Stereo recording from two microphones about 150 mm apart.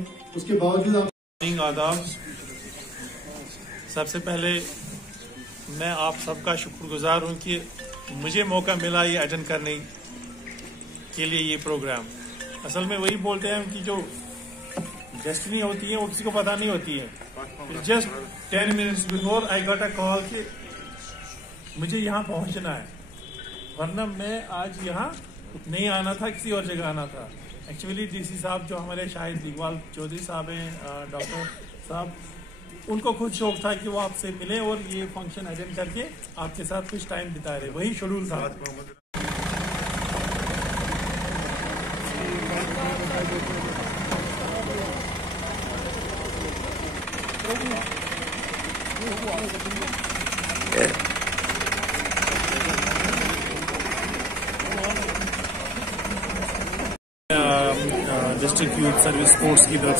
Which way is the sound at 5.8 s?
35° right (ahead or behind).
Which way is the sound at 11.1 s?
35° right (ahead or behind).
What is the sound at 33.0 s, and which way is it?
A man's voice, 15° left (ahead or behind).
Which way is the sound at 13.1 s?
10° left (ahead or behind).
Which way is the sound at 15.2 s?
15° left (ahead or behind).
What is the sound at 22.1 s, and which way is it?
A man's voice, 20° left (ahead or behind).